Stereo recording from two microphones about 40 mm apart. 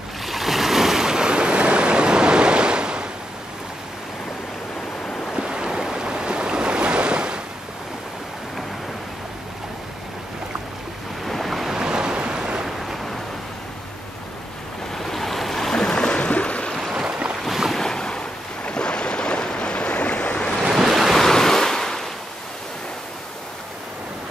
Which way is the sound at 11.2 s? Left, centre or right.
Centre.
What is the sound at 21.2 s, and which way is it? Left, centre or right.
Waves, centre.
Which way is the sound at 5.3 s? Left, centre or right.
Centre.